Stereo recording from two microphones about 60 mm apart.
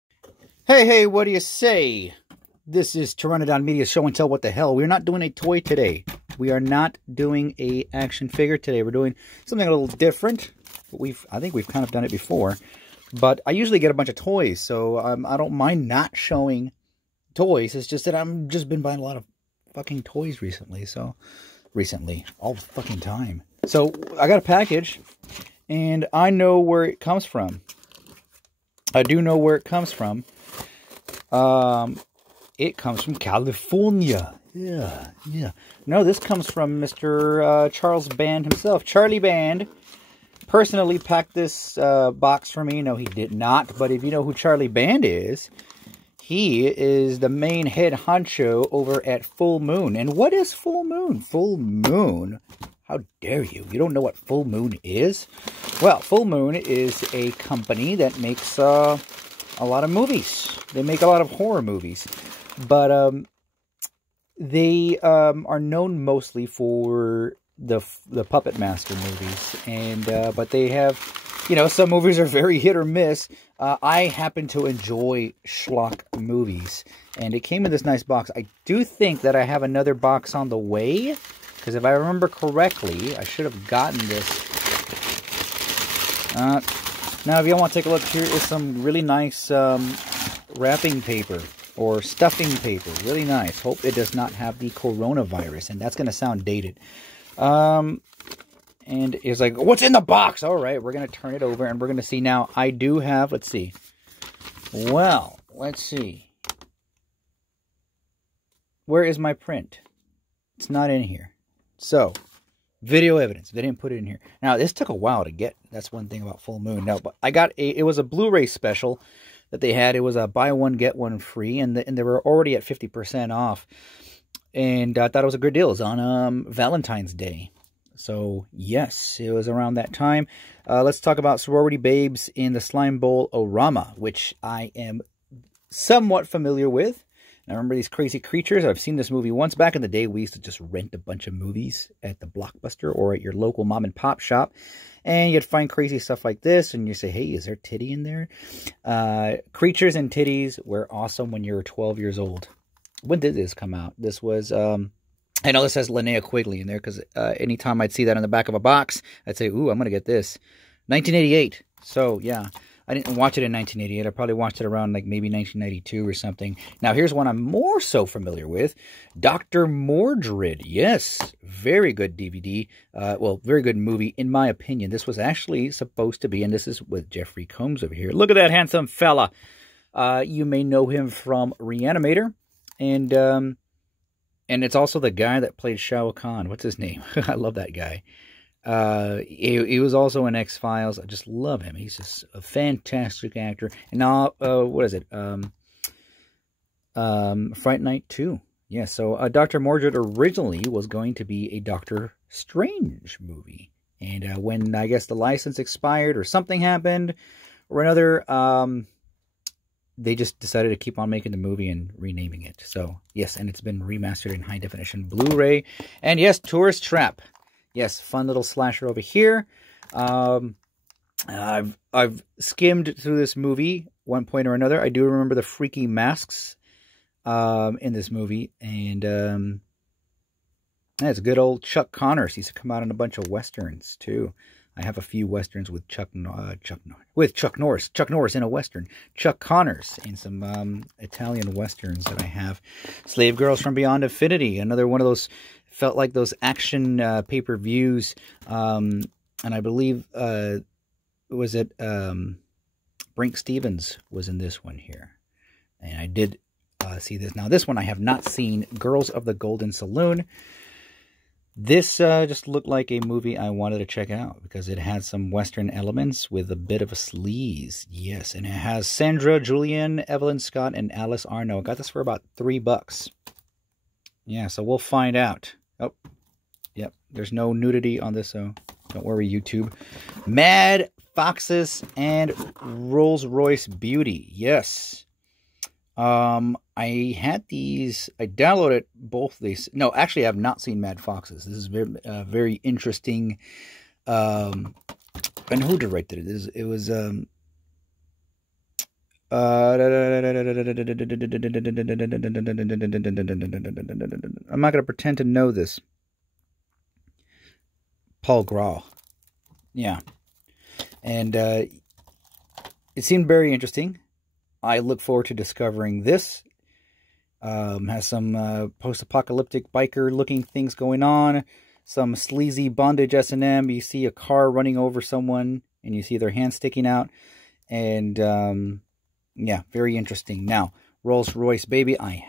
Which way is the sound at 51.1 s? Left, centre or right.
Left.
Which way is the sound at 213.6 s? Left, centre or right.
Left.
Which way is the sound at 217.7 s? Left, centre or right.
Left.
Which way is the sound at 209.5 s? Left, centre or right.
Left.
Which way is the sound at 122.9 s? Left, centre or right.
Centre.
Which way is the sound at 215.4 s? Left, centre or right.
Left.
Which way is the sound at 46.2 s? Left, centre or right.
Centre.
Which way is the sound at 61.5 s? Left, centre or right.
Left.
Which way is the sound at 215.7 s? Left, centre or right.
Centre.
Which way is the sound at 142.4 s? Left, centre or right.
Left.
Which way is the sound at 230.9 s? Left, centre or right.
Left.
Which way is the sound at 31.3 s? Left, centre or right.
Left.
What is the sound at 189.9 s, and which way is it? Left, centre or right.
Speech, centre.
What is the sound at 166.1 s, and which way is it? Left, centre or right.
Speech, centre.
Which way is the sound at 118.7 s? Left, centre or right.
Left.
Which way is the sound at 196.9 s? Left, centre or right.
Left.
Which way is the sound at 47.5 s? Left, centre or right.
Centre.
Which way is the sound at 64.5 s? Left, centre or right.
Left.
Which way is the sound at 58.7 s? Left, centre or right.
Centre.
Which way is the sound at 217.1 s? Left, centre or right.
Left.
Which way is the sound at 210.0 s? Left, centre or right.
Left.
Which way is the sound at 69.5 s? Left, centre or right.
Left.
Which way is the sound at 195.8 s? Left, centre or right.
Left.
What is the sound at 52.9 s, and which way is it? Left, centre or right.
Speech, left.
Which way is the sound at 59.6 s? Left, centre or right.
Left.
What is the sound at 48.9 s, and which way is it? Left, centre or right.
Speech, left.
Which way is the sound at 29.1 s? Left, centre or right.
Centre.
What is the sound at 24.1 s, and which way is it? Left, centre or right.
Speech, left.